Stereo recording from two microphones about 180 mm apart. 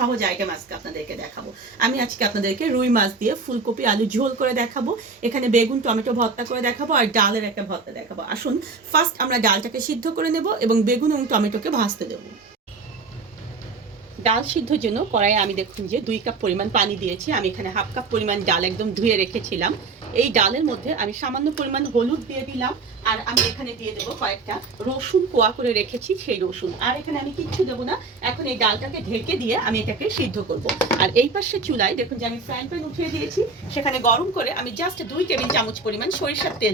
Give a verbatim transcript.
সহজ আইটেম আজকে আপনাদেরকে দেখাবো। আমি আজকে আপনাদেরকে রুই মাছ দিয়ে ফুলকপি আলু ঝোল করে দেখাবো, এখানে বেগুন টমেটো ভর্তা করে দেখাবো, আর ডালের একটা ভর্তা দেখাবো। আসুন ফার্স্ট আমরা ডালটাকে সিদ্ধ করে নেব এবং বেগুন এবং টমেটোকে ভাজতে দেবো। ডাল সিদ্ধর জন্য কড়াইয়ে আমি দেখুন যে দুই কাপ পরিমাণ পানি দিয়েছি। আমি এখানে হাফ কাপ পরিমাণ ডাল একদম ধুয়ে রেখেছিলাম। এই ডালের মধ্যে আমি সামান্য পরিমাণ হলুদ দিয়ে দিলাম, আর আমি এখানে দিয়ে দেবো কয়েকটা রসুন কোয়া করে রেখেছি সেই রসুন। আর এখানে আমি কিচ্ছু দেবো না, এখন এই ডালটাকে ঢেকে দিয়ে আমি এটাকে সিদ্ধ করব। আর এই পাশে চুলায় দেখুন যে আমি ফ্রাইং প্যান উঠিয়ে দিয়েছি, সেখানে গরম করে আমি জাস্ট দুই টেবিল চামচ পরিমাণ সরিষার তেল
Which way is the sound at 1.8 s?
55° right (ahead or behind).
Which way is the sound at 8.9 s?
55° right (ahead or behind).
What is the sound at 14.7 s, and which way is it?
Speech, 40° right (ahead or behind).